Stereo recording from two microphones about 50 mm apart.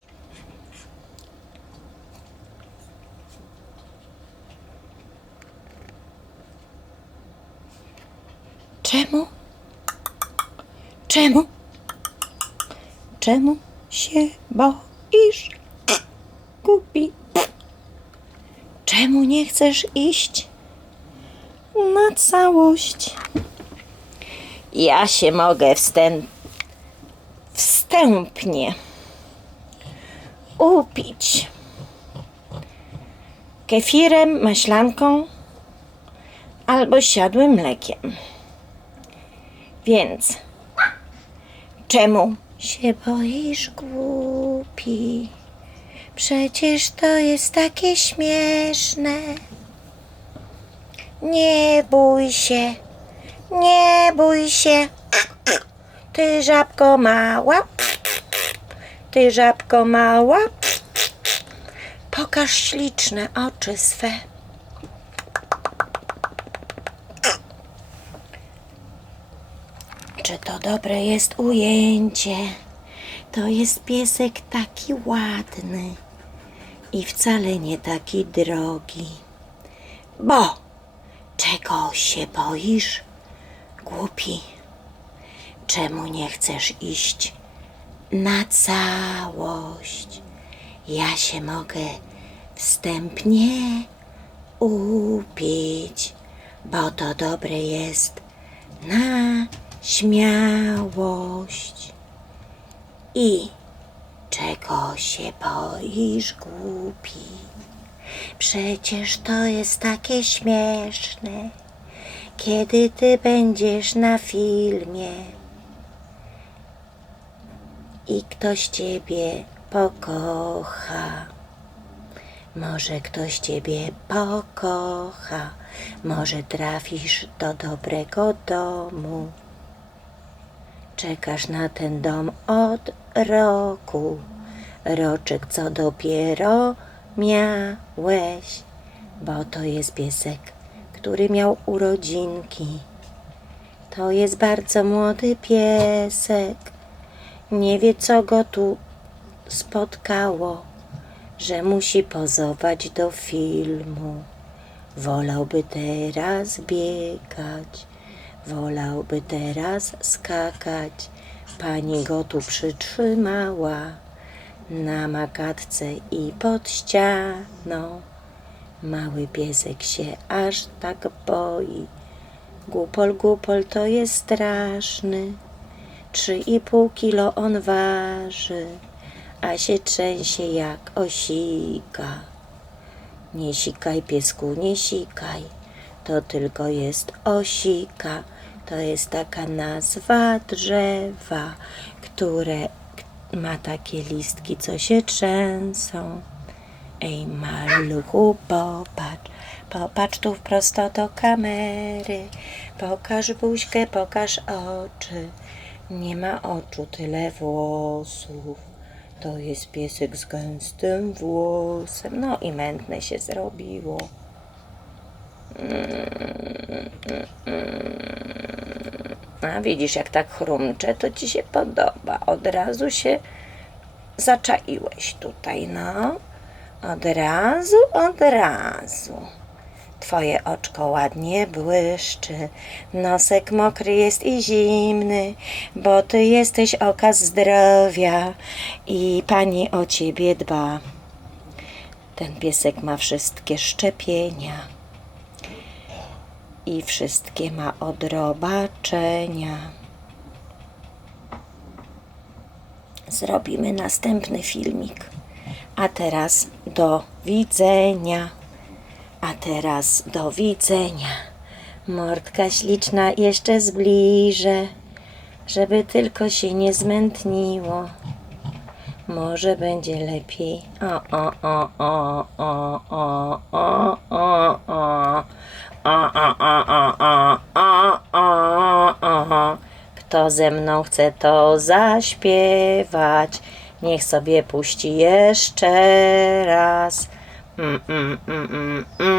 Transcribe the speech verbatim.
Czemu? Czemu? Czemu się boisz? Głupi. Czemu nie chcesz iść na całość? Ja się mogę wstęp, wstępnie upić kefirem, maślanką albo siadłym mlekiem. Więc czemu się boisz, głupi? Przecież to jest takie śmieszne. Nie bój się, nie bój się, ty żabko mała, ty żabko mała, pokaż śliczne oczy swe. Czy to dobre jest ujęcie? To jest piesek taki ładny i wcale nie taki drogi. Bo czego się boisz, głupi? Czemu nie chcesz iść na całość? Ja się mogę wstępnie upić, bo to dobre jest na śmiałość. I czego się boisz, głupi? Przecież to jest takie śmieszne, kiedy ty będziesz na filmie i ktoś ciebie pokocha. Może ktoś ciebie pokocha, może trafisz do dobrego domu. Czekasz na ten dom od roku, roczek co dopiero miałeś, bo to jest piesek, który miał urodzinki. To jest bardzo młody piesek, nie wie co go tu spotkało, że musi pozować do filmu. Wolałby teraz biegać, wolałby teraz skakać. Pani go tu przytrzymała na makatce i pod ścianą. Mały piesek się aż tak boi. Głupol, głupol to jest straszny. Trzy i pół kilo on waży, a się trzęsie jak osika. Nie sikaj, piesku, nie sikaj, to tylko jest osika. To jest taka nazwa drzewa, które ma takie listki, co się trzęsą. Ej, maluchu, popatrz, popatrz tu prosto do kamery. Pokaż buźkę, pokaż oczy. Nie ma oczu, tyle włosów. To jest piesek z gęstym włosem. No i mętne się zrobiło. A widzisz, jak tak chrumcze, to ci się podoba. Od razu się zaczaiłeś tutaj, no. Od razu, od razu. Twoje oczko ładnie błyszczy, nosek mokry jest i zimny, bo ty jesteś okaz zdrowia i pani o ciebie dba. Ten piesek ma wszystkie szczepienia i wszystkie ma odrobaczenia. Zrobimy następny filmik. A teraz do widzenia. A teraz do widzenia. Mordka śliczna jeszcze zbliżę, żeby tylko się nie zmętniło. Może będzie lepiej. O, o, o, o, o, o, o, o, o. O, o, o, o, o, o, o, o. Kto ze mną chce, to zaśpiewać. Niech sobie puści jeszcze raz. Mm, mm, mm, mm, mm.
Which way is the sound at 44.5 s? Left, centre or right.
Centre.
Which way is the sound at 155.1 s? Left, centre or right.
Centre.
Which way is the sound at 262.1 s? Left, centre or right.
Centre.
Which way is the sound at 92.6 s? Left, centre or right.
Centre.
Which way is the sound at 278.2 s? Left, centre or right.
Centre.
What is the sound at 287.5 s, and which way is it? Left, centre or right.
Speech, centre.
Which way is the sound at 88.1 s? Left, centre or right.
Centre.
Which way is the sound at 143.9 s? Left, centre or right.
Centre.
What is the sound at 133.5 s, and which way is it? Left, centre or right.
A woman's voice, centre.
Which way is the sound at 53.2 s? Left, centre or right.
Centre.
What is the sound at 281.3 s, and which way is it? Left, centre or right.
Speech, centre.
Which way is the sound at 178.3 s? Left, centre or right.
Centre.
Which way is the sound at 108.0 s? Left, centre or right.
Centre.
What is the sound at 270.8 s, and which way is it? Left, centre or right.
Mantra, centre.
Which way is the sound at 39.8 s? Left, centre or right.
Centre.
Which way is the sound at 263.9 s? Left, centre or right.
Left.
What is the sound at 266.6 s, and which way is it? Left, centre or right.
Mantra, centre.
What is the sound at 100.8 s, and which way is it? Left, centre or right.
Mantra, centre.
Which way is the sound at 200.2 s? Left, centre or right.
Centre.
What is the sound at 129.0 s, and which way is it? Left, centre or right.
Speech, centre.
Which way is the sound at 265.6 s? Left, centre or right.
Centre.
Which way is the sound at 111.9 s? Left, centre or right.
Centre.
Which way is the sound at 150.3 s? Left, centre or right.
Centre.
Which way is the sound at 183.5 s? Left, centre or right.
Centre.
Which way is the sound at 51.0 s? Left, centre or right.
Centre.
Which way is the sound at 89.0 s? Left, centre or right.
Centre.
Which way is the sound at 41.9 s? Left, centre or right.
Centre.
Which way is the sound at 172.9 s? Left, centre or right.
Centre.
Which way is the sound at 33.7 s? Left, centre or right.
Centre.